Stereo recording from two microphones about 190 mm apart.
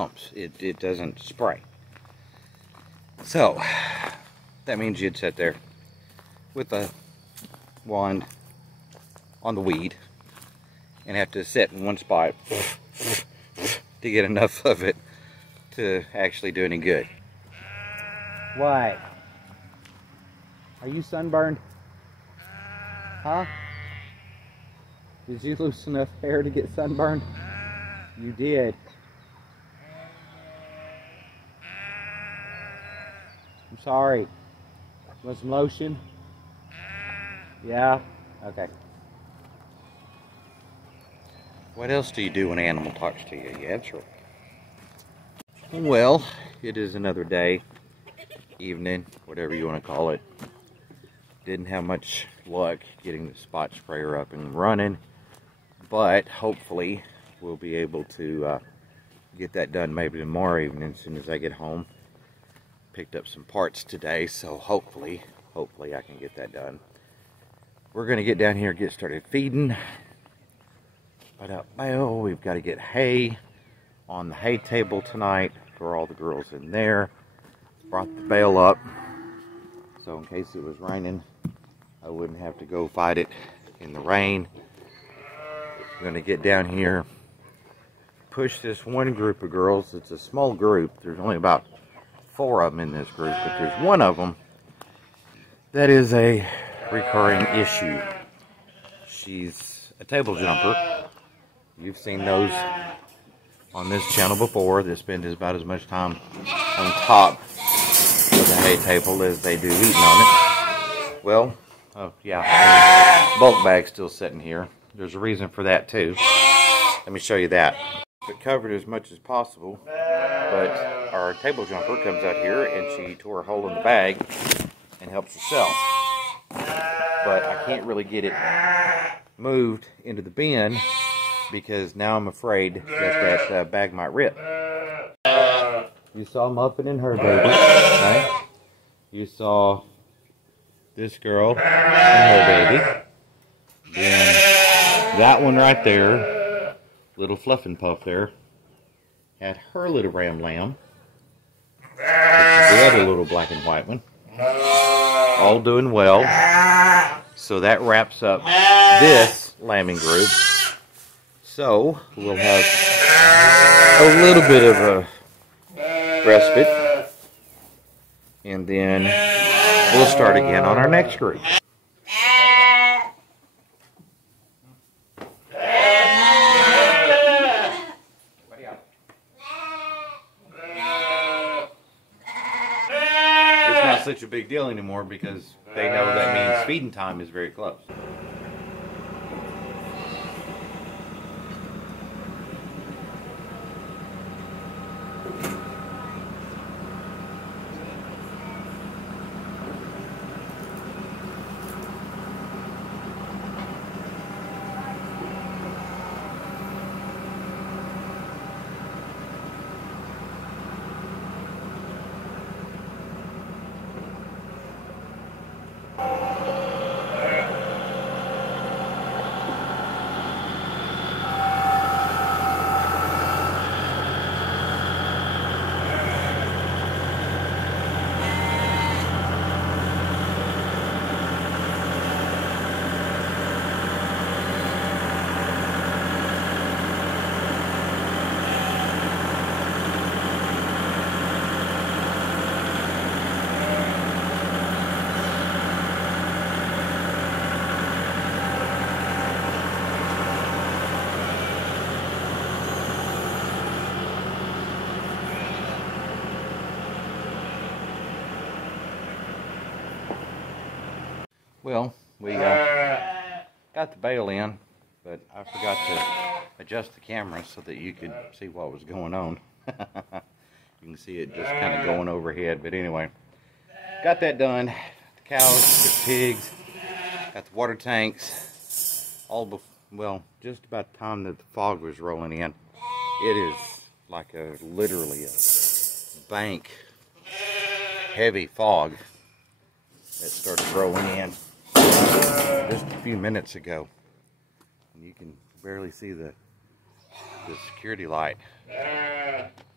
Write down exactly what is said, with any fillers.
It, it doesn't spray. So that means you'd sit there with a wand on the weed and have to sit in one spot to get enough of it to actually do any good. What? Are you sunburned? Huh? Did you lose enough hair to get sunburned? You did. I'm sorry. Want some lotion? Yeah? Okay. What else do you do when an animal talks to you? You answer. Well, it is another day, evening, whatever you want to call it. Didn't have much luck getting the spot sprayer up and running, but hopefully we'll be able to uh, get that done maybe tomorrow evening as soon as I get home. Picked up some parts today, so hopefully, hopefully I can get that done. We're going to get down here and get started feeding. But up well, we've got to get hay on the hay table tonight for all the girls in there. Brought the bale up, so in case it was raining, I wouldn't have to go fight it in the rain. I'm going to get down here, push this one group of girls. It's a small group. There's only about four of them in this group, but there's one of them that is a recurring issue. She's a table jumper. You've seen those on this channel before. They spend about as much time on top of the hay table as they do eating on it. Well, oh yeah, bulk bag's still sitting here. There's a reason for that too. Let me show you that. It covered as much as possible, but our table jumper comes out here and she tore a hole in the bag and helps herself. But I can't really get it moved into the bin because now I'm afraid that that uh, bag might rip. You saw Muffin and her baby, right? You saw this girl and her baby. Then that one right there, little Fluff and Puff there, had her little ram lamb. The other little black and white one. All doing well. So that wraps up this lambing group. So we'll have a little bit of a respite. And then we'll start again on our next group. Such a big deal anymore because they know that means feeding time is very close. Well, we uh, got the bale in, but I forgot to adjust the camera so that you could see what was going on. You can see it just kind of going overhead, but anyway, got that done. The cows, the pigs, got the water tanks, all bef well, just about the time that the fog was rolling in. It is like a literally a bank heavy fog that started rolling in just a few minutes ago, and you can barely see the the security light.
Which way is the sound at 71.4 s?
10° left (ahead or behind).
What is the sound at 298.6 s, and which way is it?
Sheep, 45° right (ahead or behind).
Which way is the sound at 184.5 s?
Centre (ahead or behind).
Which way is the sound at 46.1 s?
Centre (ahead or behind).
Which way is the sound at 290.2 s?
20° left (ahead or behind).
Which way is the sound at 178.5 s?
10° right (ahead or behind).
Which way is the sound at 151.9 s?
55° right (ahead or behind).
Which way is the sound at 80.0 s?
15° left (ahead or behind).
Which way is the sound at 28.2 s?
20° right (ahead or behind).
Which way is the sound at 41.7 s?
Centre (ahead or behind).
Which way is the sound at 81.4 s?
10° left (ahead or behind).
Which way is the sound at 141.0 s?
40° left (ahead or behind).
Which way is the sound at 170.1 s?
Centre (ahead or behind).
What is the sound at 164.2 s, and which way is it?
Speech, 5° left (ahead or behind).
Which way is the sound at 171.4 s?
40° right (ahead or behind).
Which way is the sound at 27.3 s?
15° left (ahead or behind).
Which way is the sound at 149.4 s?
45° left (ahead or behind).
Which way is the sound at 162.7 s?
60° right (ahead or behind).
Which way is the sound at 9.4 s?
Centre (ahead or behind).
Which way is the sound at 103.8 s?
10° left (ahead or behind).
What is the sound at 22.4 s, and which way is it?
Sheep, 15° left (ahead or behind).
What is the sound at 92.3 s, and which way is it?
Speech, 10° left (ahead or behind).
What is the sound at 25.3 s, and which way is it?
Speech, 20° right (ahead or behind).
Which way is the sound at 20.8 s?
20° right (ahead or behind).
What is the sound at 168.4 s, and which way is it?
Speech, 5° left (ahead or behind).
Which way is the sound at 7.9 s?
5° left (ahead or behind).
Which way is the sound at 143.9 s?
60° right (ahead or behind).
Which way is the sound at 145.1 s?
40° left (ahead or behind).